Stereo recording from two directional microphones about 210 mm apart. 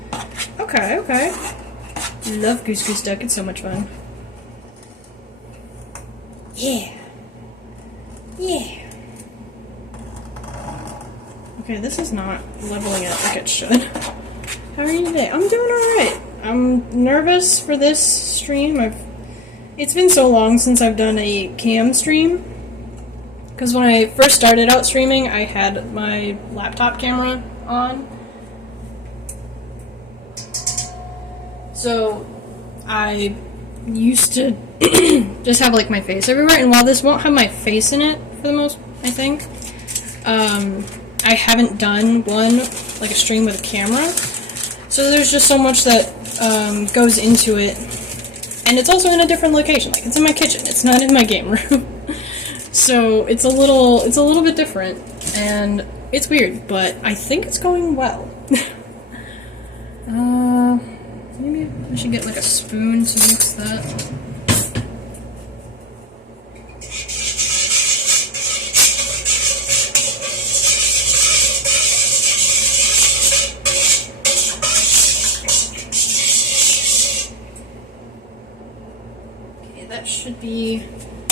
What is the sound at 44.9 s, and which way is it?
A woman's voice, 30° left (ahead or behind).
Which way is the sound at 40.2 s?
35° left (ahead or behind).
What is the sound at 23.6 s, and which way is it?
Speech, 30° left (ahead or behind).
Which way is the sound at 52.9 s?
35° left (ahead or behind).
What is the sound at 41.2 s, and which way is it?
A woman's voice, 30° left (ahead or behind).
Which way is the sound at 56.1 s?
35° left (ahead or behind).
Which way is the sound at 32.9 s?
25° left (ahead or behind).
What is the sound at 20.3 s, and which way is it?
Speech, 35° left (ahead or behind).